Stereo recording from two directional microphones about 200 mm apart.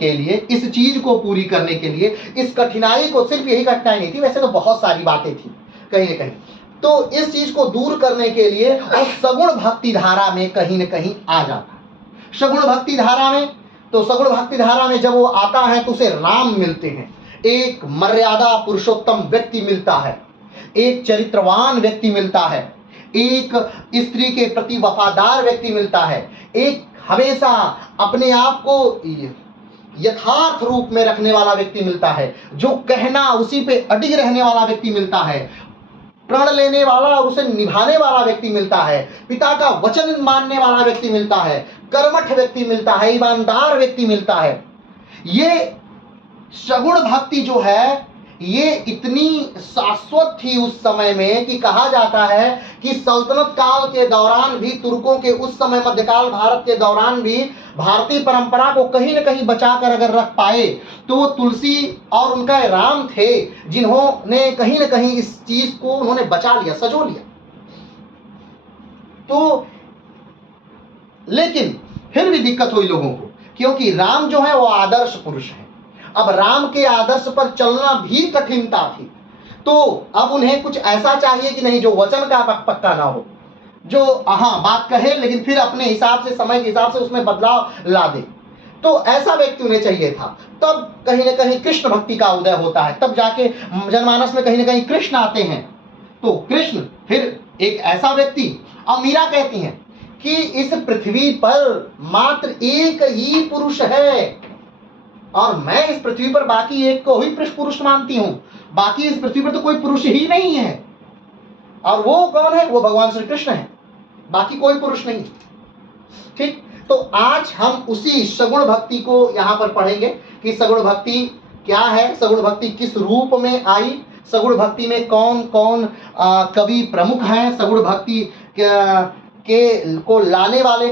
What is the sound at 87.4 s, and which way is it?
A woman's voice, 5° left (ahead or behind).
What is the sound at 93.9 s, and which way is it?
Speech, 5° left (ahead or behind).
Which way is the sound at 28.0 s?
15° left (ahead or behind).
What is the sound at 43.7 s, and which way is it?
Speech, 5° left (ahead or behind).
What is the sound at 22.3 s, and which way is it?
Speech, centre (ahead or behind).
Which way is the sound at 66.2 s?
25° left (ahead or behind).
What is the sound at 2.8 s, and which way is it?
A woman's voice, 10° left (ahead or behind).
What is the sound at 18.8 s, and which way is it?
A woman's voice, 20° left (ahead or behind).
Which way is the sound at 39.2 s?
20° left (ahead or behind).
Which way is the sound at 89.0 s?
15° left (ahead or behind).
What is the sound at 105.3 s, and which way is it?
A woman's voice, 15° left (ahead or behind).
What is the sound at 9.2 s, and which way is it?
A woman's voice, 5° left (ahead or behind).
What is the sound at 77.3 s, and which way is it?
Speech, 15° left (ahead or behind).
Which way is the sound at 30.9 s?
15° left (ahead or behind).